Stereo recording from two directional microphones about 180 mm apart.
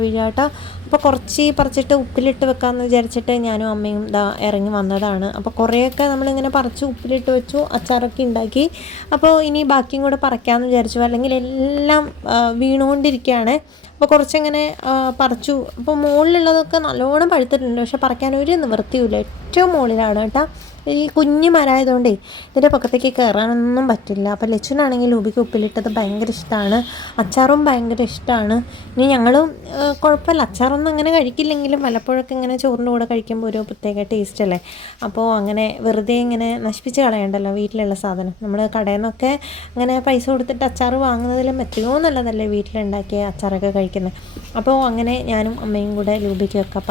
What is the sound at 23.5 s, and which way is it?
A woman's voice, 15° left (ahead or behind).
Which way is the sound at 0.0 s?
25° left (ahead or behind).